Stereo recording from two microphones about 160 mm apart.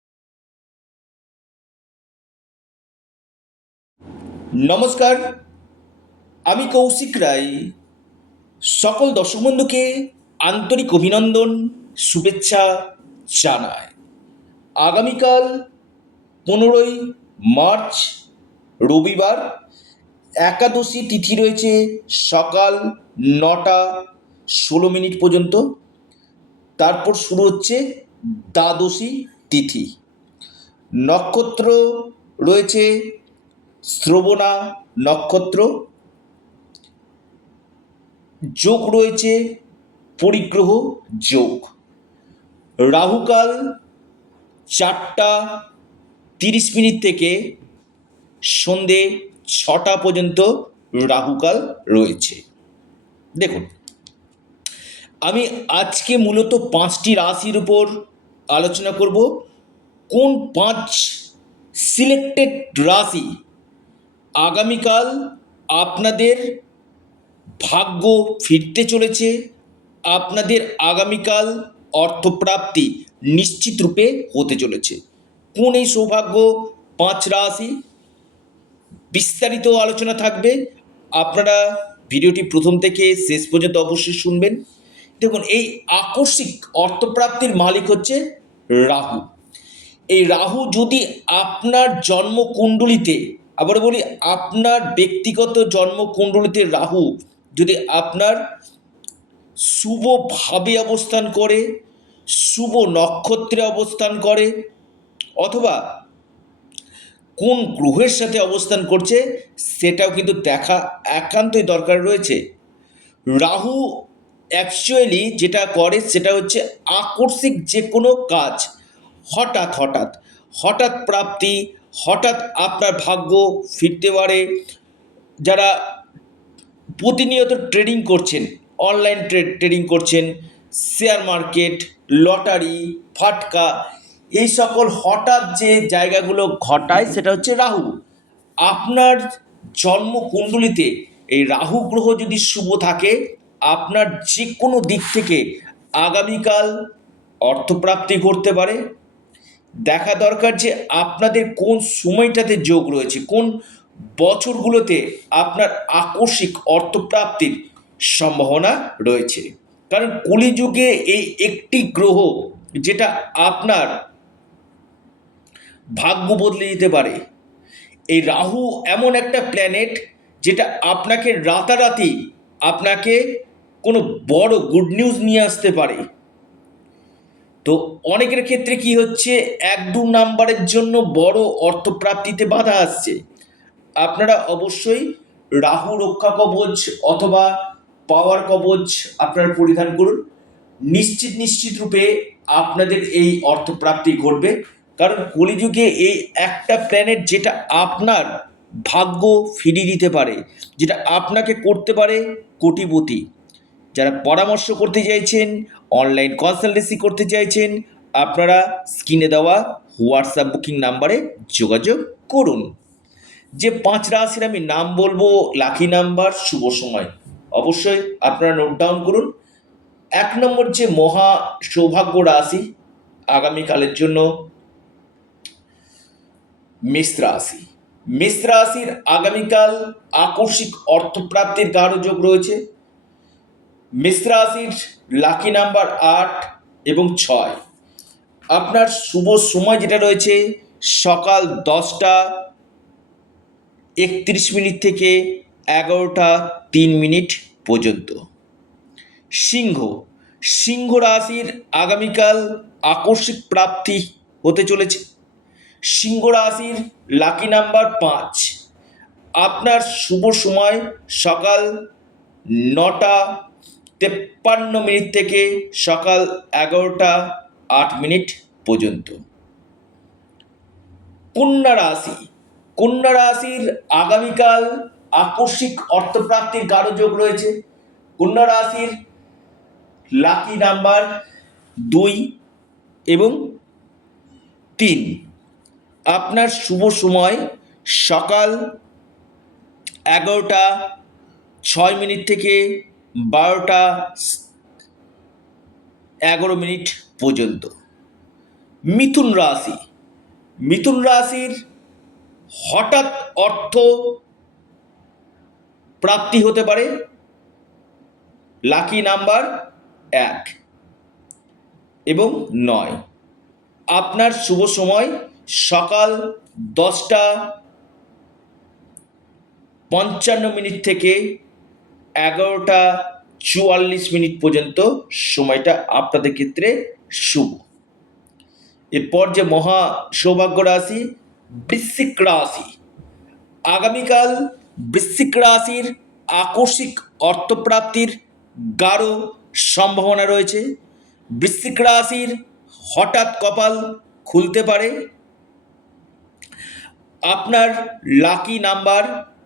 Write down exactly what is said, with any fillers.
নমস্কার, আমি কৌশিক রায়। সকল দর্শক বন্ধুকে আন্তরিক অভিনন্দন, শুভেচ্ছা জানাই। আগামীকাল পনেরোই মার্চ রবিবার, একাদশী তিথি রয়েছে সকাল নটা ষোলো মিনিট পর্যন্ত। তারপর শুরু হচ্ছে দ্বাদশী তিথি। নক্ষত্র রয়েছে শ্রবণা নক্ষত্র, যোগ রয়েছে পরিগ্রহ যোগ। রাহুকাল চারটা তিরিশ মিনিট থেকে সন্ধে ছটা পর্যন্ত রাহুকাল রয়েছে। দেখুন, আমি আজকে মূলত পাঁচটি রাশির উপর আলোচনা করব। কোন পাঁচ সিলেক্টেড রাশি আগামীকাল আপনাদের ভাগ্য ফিরতে চলেছে, আপনাদের আগামীকাল অর্থপ্রাপ্তি নিশ্চিত রূপে হতে চলেছে। কোন এই সৌভাগ্য পাঁচ রাশি, বিস্তারিত আলোচনা থাকবে। আপনারা ভিডিওটি প্রথম থেকে শেষ পর্যন্ত অবশ্যই শুনবেন। দেখুন, এই আকস্মিক অর্থপ্রাপ্তির মালিক হচ্ছে রাহু। এই রাহু যদি আপনার জন্মকুণ্ডলিতে, আবার বলি আপনার ব্যক্তিগত জন্মকুণ্ডলিতে রাহু যদি আপনার শুভভাবে অবস্থান করে, শুভ নক্ষত্রে অবস্থান করে, অথবা কোন গ্রহের সাথে অবস্থান করছে সেটাও কিন্তু দেখা একান্তই দরকার রয়েছে। রাহু অ্যাকচুয়ালি যেটা করে সেটা হচ্ছে আকস্মিক যে কোনো কাজ, হঠাৎ হঠাৎ হঠাৎ প্রাপ্তি, হঠাৎ আপনার ভাগ্য ফিরতে পারে। যারা প্রতিনিয়ত ট্রেডিং করছেন, অনলাইন ট্রেড ট্রেডিং করছেন, শেয়ার মার্কেট, লটারি, ফাটকা, এই সকল হঠাৎ যে জায়গাগুলো ঘটায় সেটা হচ্ছে রাহু। আপনার জন্মকুণ্ডলিতে এই রাহু গ্রহ যদি শুভ থাকে, আপনার যে কোনো দিক থেকে আগামীকাল অর্থপ্রাপ্তি করতে পারে। দেখা দরকার যে আপনাদের কোন সময়টাতে যোগ রয়েছে, কোন বছরগুলোতে আপনার আকস্মিক অর্থপ্রাপ্তির সম্ভাবনা রয়েছে। কারণ কলিযুগে এই একটি গ্রহ যেটা আপনার ভাগ্য বদলে দিতে পারে। এই রাহু এমন একটা প্ল্যানেট যেটা আপনাকে রাতারাতি আপনাকে কোনো বড় গুড নিউজ নিয়ে আসতে পারে। তো অনেকের ক্ষেত্রে কি হচ্ছে, এক দু নাম্বারের জন্য বড় অর্থপ্রাপ্তিতে বাধা আসছে। আপনারা অবশ্যই রাহু রক্ষা কবচ অথবা পাওয়ার কবচ আপনারা পরিধান করুন। নিশ্চিত নিশ্চিত রূপে আপনাদের এই অর্থপ্রাপ্তি ঘটবে, কারণ কলিযুগে এই একটা প্ল্যানেট যেটা আপনার ভাগ্য ফিরিয়ে দিতে পারে, যেটা আপনাকে করতে পারে কোটিপতি। যারা পরামর্শ করতে চাইছেন, অনলাইন কনসালটেন্সি করতে চাইছেন, আপনারা স্ক্রিনে দেওয়া হোয়াটসঅ্যাপ বুকিং নাম্বারে যোগাযোগ করুন। যে পাঁচ রাশির আমি নাম বলবো, লাকি নাম্বার, শুভ সময়, অবশ্যই আপনারা নোট ডাউন করুন। এক নম্বর যে মহা সৌভাগ্য রাশি আগামীকালের জন্য মেষ রাশি। মেষ রাশির আগামীকাল আকস্মিক অর্থপ্রাপ্তির গাঢ় যোগ রয়েছে। মেষ রাশির লাকি নাম্বার আট এবং ছয়। আপনার শুভ সময় যেটা রয়েছে সকাল দশটা একত্রিশ মিনিট থেকে এগারোটা তিন মিনিট পর্যন্ত। সিংহ সিংহ রাশির আগামীকাল আকস্মিক প্রাপ্তি হতে চলেছে। সিংহ রাশির লাকি নাম্বার পাঁচ। আপনার শুভ সময় সকাল নটা তেপ্পান্ন মিনিট থেকে সকাল এগারোটা আট মিনিট পর্যন্ত। কন্যা রাশি কন্যা রাশির আগামীকাল আকস্মিক অর্থপ্রাপ্তির গাঢ় যোগ রয়েছে। কন্যা রাশির লাকি নাম্বার দুই এবং তিন। আপনার শুভ সময় সকাল এগারোটা ছয় মিনিট থেকে বারোটা এগারো মিনিট পর্যন্ত। মিথুন রাশি মিথুন রাশির হঠাৎ অর্থ প্রাপ্তি হতে পারে, লাকি নাম্বার এক এবং নয়। আপনার শুভ সময় সকাল দশটা পঞ্চান্ন মিনিট থেকে এগারোটা চুয়াল্লিশ মিনিট পর্যন্ত সময়টা আপনাদের ক্ষেত্রে শুভ। এরপর যে মহা সৌভাগ্য রাশি বৃশ্চিক রাশি। আগামীকাল বৃশ্চিক রাশির আকস্মিক অর্থপ্রাপ্তির গাঢ় সম্ভাবনা রয়েছে। বৃশ্চিক রাশির হঠাৎ কপাল খুলতে পারে। আপনার লাকি নাম্বার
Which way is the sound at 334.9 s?
40° left (ahead or behind).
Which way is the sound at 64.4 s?
45° left (ahead or behind).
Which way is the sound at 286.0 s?
45° left (ahead or behind).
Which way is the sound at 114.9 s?
50° left (ahead or behind).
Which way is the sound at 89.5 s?
50° left (ahead or behind).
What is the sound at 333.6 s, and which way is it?
Speech, 55° left (ahead or behind).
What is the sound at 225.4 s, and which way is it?
Finger snapping, 55° left (ahead or behind).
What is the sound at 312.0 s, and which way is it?
Speech, 55° left (ahead or behind).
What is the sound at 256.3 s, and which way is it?
A man's voice, 55° left (ahead or behind).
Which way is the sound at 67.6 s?
50° left (ahead or behind).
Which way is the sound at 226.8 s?
55° left (ahead or behind).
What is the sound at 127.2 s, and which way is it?
A man's voice, 45° left (ahead or behind).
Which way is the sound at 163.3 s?
55° left (ahead or behind).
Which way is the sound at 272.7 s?
45° left (ahead or behind).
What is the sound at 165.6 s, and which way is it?
A man's voice, 55° left (ahead or behind).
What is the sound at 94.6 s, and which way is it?
Speech, 45° left (ahead or behind).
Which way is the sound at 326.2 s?
50° left (ahead or behind).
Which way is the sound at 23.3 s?
70° left (ahead or behind).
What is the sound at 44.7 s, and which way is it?
Speech, 55° left (ahead or behind).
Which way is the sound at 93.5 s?
60° left (ahead or behind).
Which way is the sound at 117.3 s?
45° left (ahead or behind).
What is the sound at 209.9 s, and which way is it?
Speech, 40° left (ahead or behind).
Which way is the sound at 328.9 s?
50° left (ahead or behind).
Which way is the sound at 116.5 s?
50° left (ahead or behind).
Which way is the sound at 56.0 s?
45° left (ahead or behind).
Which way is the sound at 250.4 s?
45° left (ahead or behind).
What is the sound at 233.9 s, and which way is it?
Speech, 55° left (ahead or behind).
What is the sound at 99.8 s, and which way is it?
Speech, 55° left (ahead or behind).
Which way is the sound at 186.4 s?
50° left (ahead or behind).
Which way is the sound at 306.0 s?
50° left (ahead or behind).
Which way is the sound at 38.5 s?
70° left (ahead or behind).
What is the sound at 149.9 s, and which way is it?
A man's voice, 55° left (ahead or behind).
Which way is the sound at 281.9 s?
40° left (ahead or behind).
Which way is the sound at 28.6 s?
70° left (ahead or behind).